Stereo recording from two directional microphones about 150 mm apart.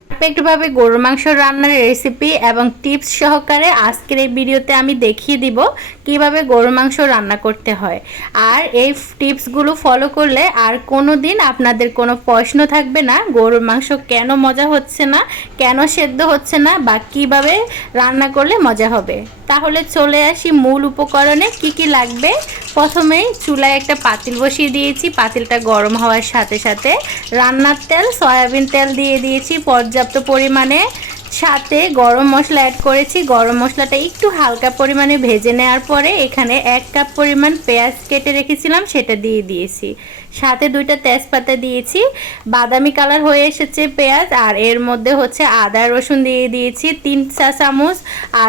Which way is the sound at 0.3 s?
30° right (ahead or behind).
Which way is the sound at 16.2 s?
25° right (ahead or behind).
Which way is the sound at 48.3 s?
30° right (ahead or behind).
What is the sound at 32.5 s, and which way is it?
Speech, 20° right (ahead or behind).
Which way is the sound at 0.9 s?
15° right (ahead or behind).